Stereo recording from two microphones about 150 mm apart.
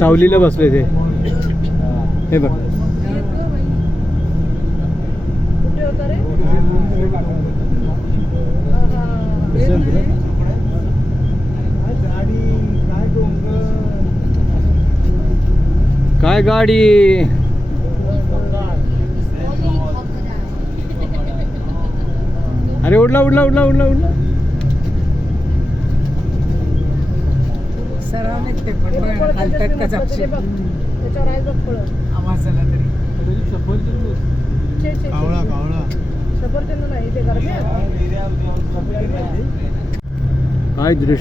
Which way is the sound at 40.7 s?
25° left (ahead or behind).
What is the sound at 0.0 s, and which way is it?
Speech, 15° left (ahead or behind).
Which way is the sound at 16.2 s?
5° left (ahead or behind).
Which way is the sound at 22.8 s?
10° left (ahead or behind).